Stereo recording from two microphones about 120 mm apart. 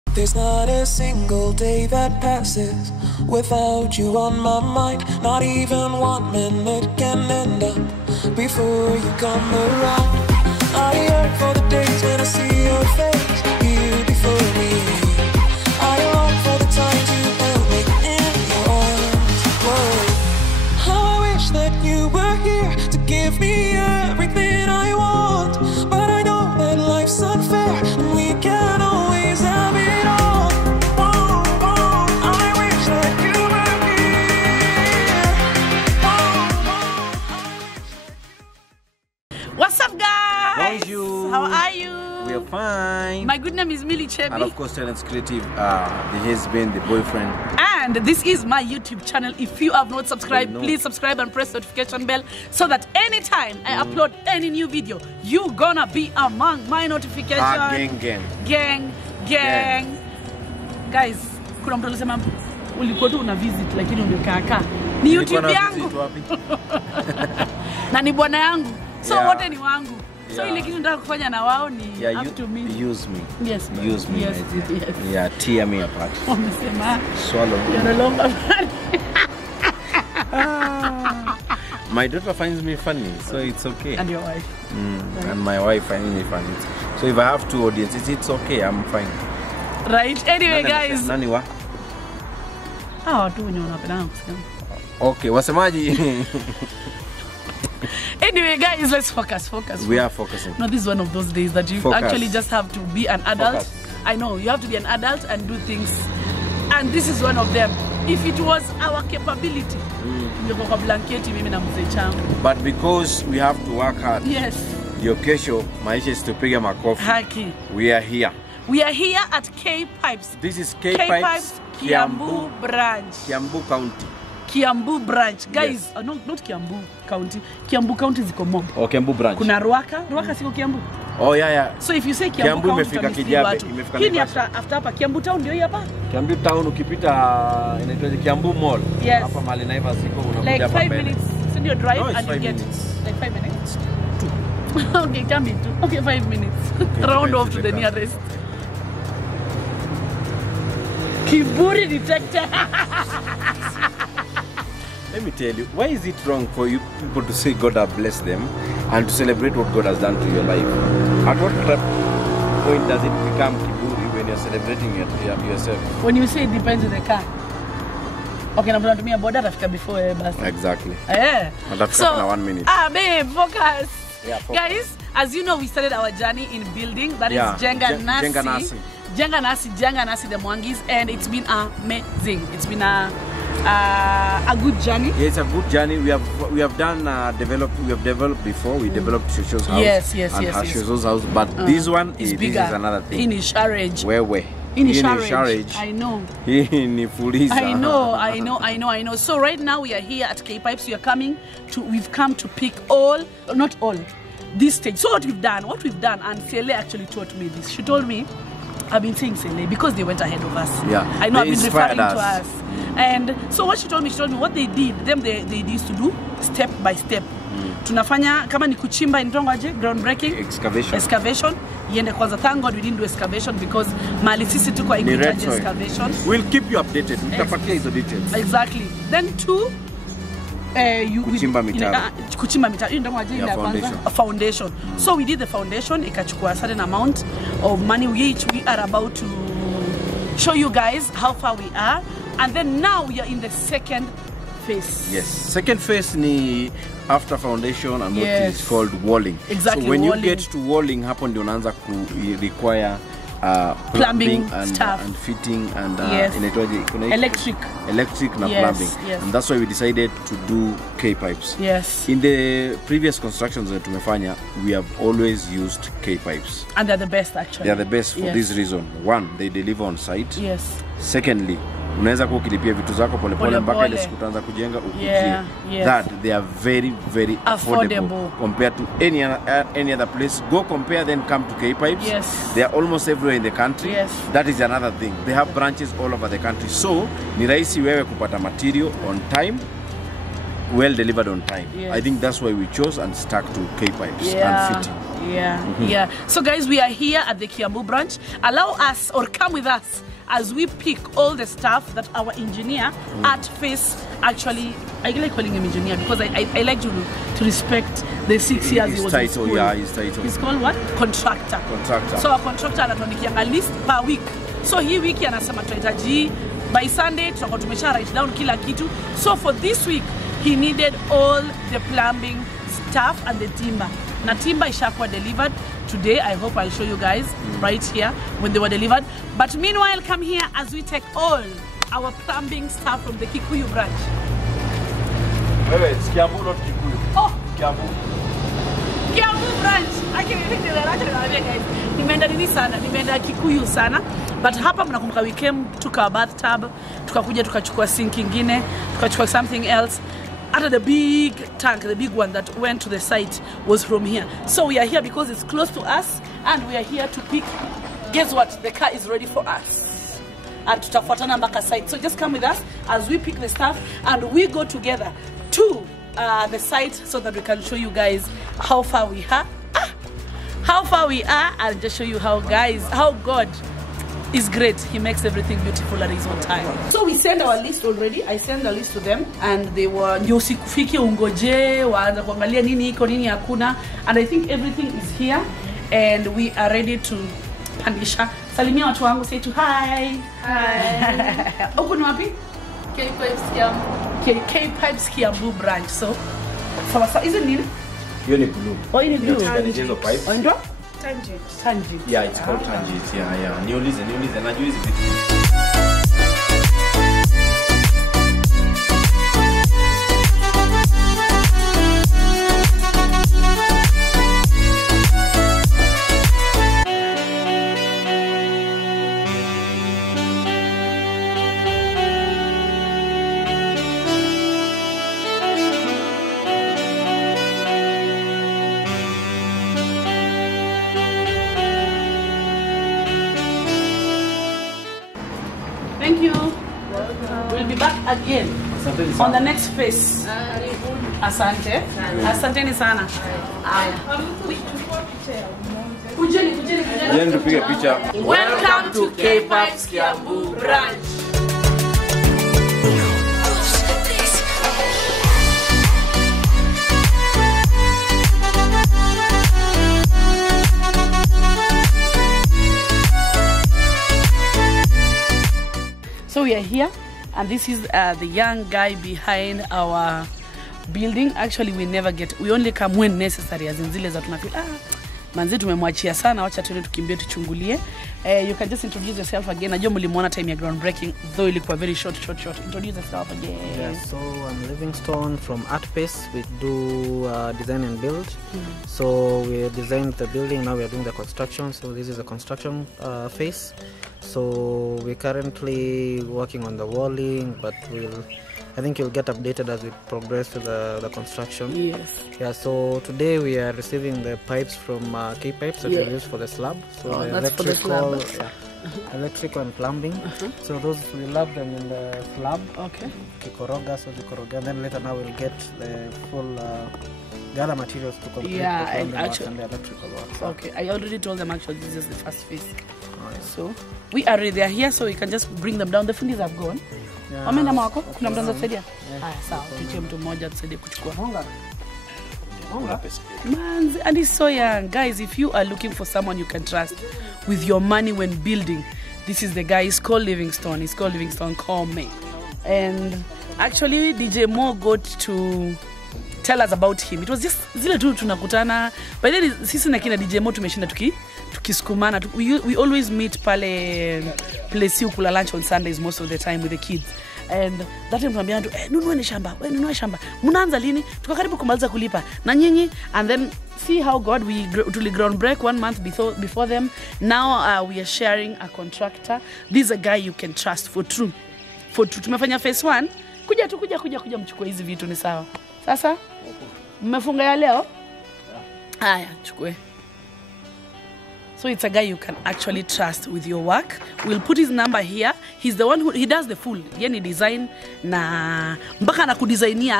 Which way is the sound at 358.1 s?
10° right (ahead or behind).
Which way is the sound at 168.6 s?
5° left (ahead or behind).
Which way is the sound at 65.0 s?
5° left (ahead or behind).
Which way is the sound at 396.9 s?
Centre (ahead or behind).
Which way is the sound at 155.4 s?
Centre (ahead or behind).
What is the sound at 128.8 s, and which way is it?
Speech, 5° right (ahead or behind).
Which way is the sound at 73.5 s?
Centre (ahead or behind).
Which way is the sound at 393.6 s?
10° left (ahead or behind).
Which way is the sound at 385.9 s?
5° left (ahead or behind).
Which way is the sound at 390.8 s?
20° left (ahead or behind).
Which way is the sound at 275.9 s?
10° right (ahead or behind).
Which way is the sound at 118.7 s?
10° left (ahead or behind).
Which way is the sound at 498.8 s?
Centre (ahead or behind).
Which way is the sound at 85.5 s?
15° right (ahead or behind).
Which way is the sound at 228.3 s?
10° left (ahead or behind).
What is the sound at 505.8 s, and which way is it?
Speech, 20° left (ahead or behind).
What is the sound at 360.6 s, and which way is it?
Speech, 10° right (ahead or behind).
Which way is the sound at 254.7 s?
10° left (ahead or behind).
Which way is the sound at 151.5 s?
10° left (ahead or behind).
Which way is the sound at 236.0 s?
5° left (ahead or behind).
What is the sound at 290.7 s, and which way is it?
A man's voice, 10° right (ahead or behind).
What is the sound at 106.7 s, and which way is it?
Speech, 10° left (ahead or behind).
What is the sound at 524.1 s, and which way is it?
Speech, 10° right (ahead or behind).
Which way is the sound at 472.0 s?
5° right (ahead or behind).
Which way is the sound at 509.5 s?
25° left (ahead or behind).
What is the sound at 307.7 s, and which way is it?
Speech, 10° left (ahead or behind).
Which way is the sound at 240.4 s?
5° left (ahead or behind).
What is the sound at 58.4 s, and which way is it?
A man's voice, 10° left (ahead or behind).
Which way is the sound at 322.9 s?
5° left (ahead or behind).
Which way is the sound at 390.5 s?
15° right (ahead or behind).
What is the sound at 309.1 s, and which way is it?
Speech, 10° right (ahead or behind).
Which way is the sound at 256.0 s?
5° left (ahead or behind).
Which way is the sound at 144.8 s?
10° left (ahead or behind).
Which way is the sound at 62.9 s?
15° right (ahead or behind).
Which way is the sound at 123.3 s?
10° right (ahead or behind).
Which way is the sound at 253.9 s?
10° left (ahead or behind).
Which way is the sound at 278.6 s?
10° right (ahead or behind).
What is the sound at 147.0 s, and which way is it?
Speech, 10° left (ahead or behind).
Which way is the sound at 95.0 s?
5° right (ahead or behind).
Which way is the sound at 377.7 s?
20° left (ahead or behind).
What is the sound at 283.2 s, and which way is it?
A man's voice, 10° right (ahead or behind).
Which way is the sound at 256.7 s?
10° right (ahead or behind).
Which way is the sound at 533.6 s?
15° right (ahead or behind).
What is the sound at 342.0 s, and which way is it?
Speech, 15° right (ahead or behind).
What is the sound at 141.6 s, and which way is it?
Speech, 10° left (ahead or behind).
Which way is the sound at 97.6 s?
10° left (ahead or behind).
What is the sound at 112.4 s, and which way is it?
Speech, 10° right (ahead or behind).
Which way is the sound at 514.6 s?
10° left (ahead or behind).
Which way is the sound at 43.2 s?
10° left (ahead or behind).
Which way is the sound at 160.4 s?
20° right (ahead or behind).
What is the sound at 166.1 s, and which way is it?
A woman's voice, 5° left (ahead or behind).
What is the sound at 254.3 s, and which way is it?
Speech, 10° right (ahead or behind).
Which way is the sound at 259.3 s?
10° right (ahead or behind).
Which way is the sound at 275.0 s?
10° left (ahead or behind).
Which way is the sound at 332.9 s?
5° left (ahead or behind).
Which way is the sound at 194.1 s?
10° right (ahead or behind).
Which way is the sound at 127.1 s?
5° left (ahead or behind).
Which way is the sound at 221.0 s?
10° left (ahead or behind).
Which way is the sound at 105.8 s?
20° right (ahead or behind).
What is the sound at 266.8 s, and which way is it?
Speech, 5° left (ahead or behind).